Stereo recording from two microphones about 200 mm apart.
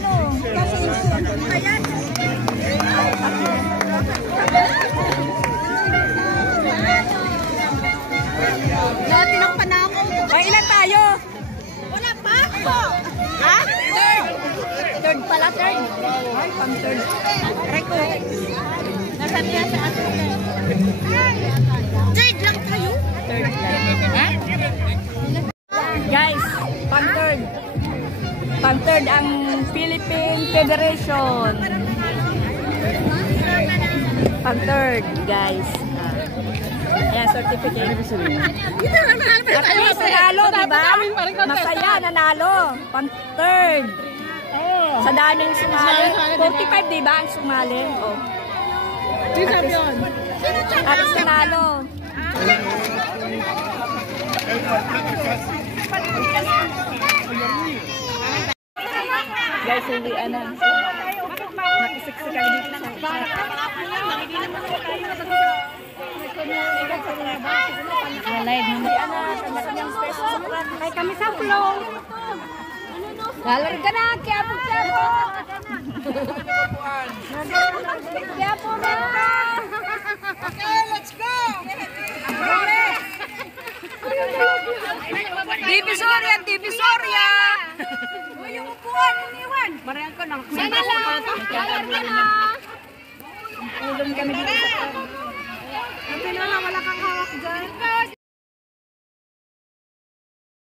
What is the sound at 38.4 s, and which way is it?
Speech, 70° left (ahead or behind).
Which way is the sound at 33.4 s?
65° left (ahead or behind).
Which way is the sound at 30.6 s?
10° left (ahead or behind).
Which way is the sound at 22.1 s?
65° left (ahead or behind).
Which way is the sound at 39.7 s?
40° left (ahead or behind).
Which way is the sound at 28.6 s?
30° left (ahead or behind).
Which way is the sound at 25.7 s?
75° left (ahead or behind).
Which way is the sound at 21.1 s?
25° right (ahead or behind).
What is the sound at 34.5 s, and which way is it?
Speech, 10° left (ahead or behind).